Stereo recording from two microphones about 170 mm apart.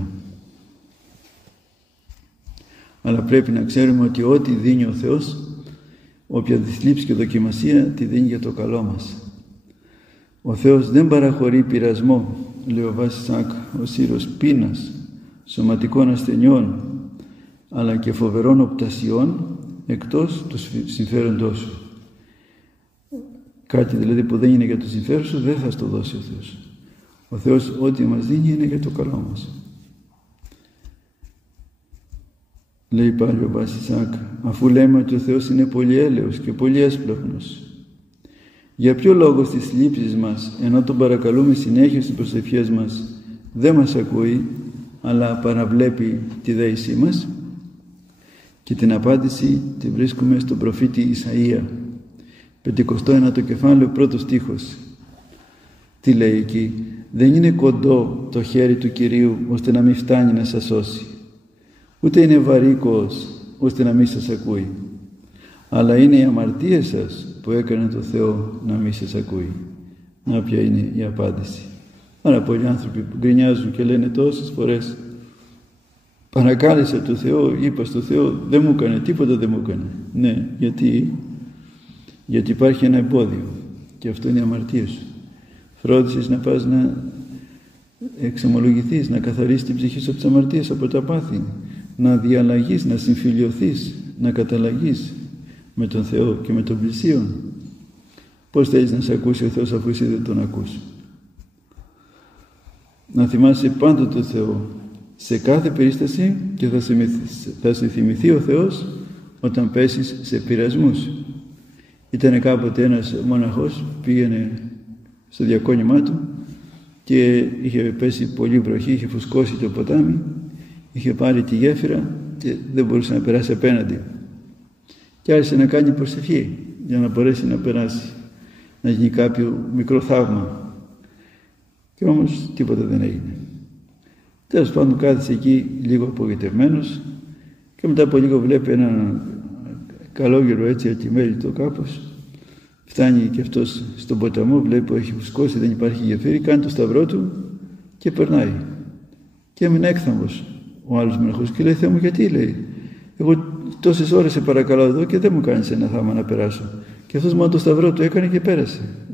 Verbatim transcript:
Αλλά πρέπει να ξέρουμε ότι ό,τι δίνει ο Θεός, όποια θλίψη και δοκιμασία, τη δίνει για το καλό μας. Ο Θεός δεν παραχωρεί πειρασμό, λέει ο Βασισάκ, ο Σύρος, πείνας, σωματικών ασθενειών, αλλά και φοβερών οπτασιών εκτός του συμφέροντός σου. Κάτι δηλαδή που δεν είναι για το συμφέρον σου δεν θα στο δώσει ο Θεός. Ο Θεός ό,τι μας δίνει είναι για το καλό μας. Λέει πάλι ο Βασισάκ, αφού λέμε ότι ο Θεός είναι πολύ έλεος και πολύ έσπλαχνος, για ποιο λόγο στις θλίψεις μας, ενώ τον παρακαλούμε συνέχεια στις προσευχές μας, δεν μας ακούει, αλλά παραβλέπει τη δέησή μας? Και την απάντηση τη βρίσκουμε στον προφήτη Ισαΐα, πεντηκοστό ένατο κεφάλαιο, πρώτος στίχος. Τι λέει εκεί? Δεν είναι κοντό το χέρι του Κυρίου ώστε να μην φτάνει να σας σώσει, ούτε είναι βαρύκος ώστε να μην σας ακούει, αλλά είναι οι αμαρτίες σας που έκανε το Θεό να μην σας ακούει. Να, ποια είναι η απάντηση. Άρα πολλοί άνθρωποι που γκρινιάζουν και λένε τόσες φορές, παρακάλεσα το Θεό, είπα στο Θεό, δεν μου έκανε, τίποτα δεν μου έκανε. Ναι, γιατί, γιατί υπάρχει ένα εμπόδιο και αυτό είναι η αμαρτία σου. Φρόντισες να πας να εξομολογηθείς, να καθαρίσεις την ψυχή σου από τις αμαρτίες, από τα πάθη, να διαλλαγείς, να συμφιλιωθείς, να καταλλαγείς με τον Θεό και με τον πλησίον. Πώς θέλεις να σε ακούσει ο Θεός αφού εσύ δεν τον ακούς? Να θυμάσαι πάντα τον Θεό σε κάθε περίσταση και θα σε, θα σε θυμηθεί ο Θεός όταν πέσεις σε πειρασμούς. Ήταν κάποτε ένας μοναχός, πήγαινε στο διακόνημά του και είχε πέσει πολύ βροχή, είχε φουσκώσει το ποτάμι, είχε πάρει τη γέφυρα και δεν μπορούσε να περάσει απέναντι. Και άρχισε να κάνει προσευχή για να μπορέσει να περάσει, να γίνει κάποιο μικρό θαύμα. Και όμως τίποτα δεν έγινε. Τέλος πάντων κάθισε εκεί λίγο απογοητευμένος και μετά από λίγο βλέπει έναν καλόγερο έτσι ατιμέλητο κάπως, φτάνει και αυτός στον ποταμό, βλέπει που έχει φουσκώσει, δεν υπάρχει γεφύρι, κάνει το σταυρό του και περνάει. Και έμεινε έκθαμβος ο άλλος μοναχός και λέει, Θεέ μου, γιατί? Λέει, εγώ τόσες ώρες σε παρακαλώ εδώ και δεν μου κάνεις ένα θαύμα να περάσω. Και αυτός μόνο το σταυρό του έκανε και πέρασε.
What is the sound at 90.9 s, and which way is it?
A man's voice, 40° right (ahead or behind).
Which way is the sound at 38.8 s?
40° right (ahead or behind).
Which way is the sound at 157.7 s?
40° right (ahead or behind).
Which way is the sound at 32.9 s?
40° right (ahead or behind).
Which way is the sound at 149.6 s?
40° right (ahead or behind).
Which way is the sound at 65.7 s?
40° right (ahead or behind).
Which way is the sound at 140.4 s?
45° right (ahead or behind).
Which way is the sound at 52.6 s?
40° right (ahead or behind).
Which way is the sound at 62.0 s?
40° right (ahead or behind).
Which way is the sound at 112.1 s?
40° right (ahead or behind).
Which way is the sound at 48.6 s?
40° right (ahead or behind).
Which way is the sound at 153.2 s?
40° right (ahead or behind).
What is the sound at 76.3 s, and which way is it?
A man's voice, 45° right (ahead or behind).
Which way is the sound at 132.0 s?
40° right (ahead or behind).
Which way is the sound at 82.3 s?
40° right (ahead or behind).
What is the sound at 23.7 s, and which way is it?
A man's voice, 40° right (ahead or behind).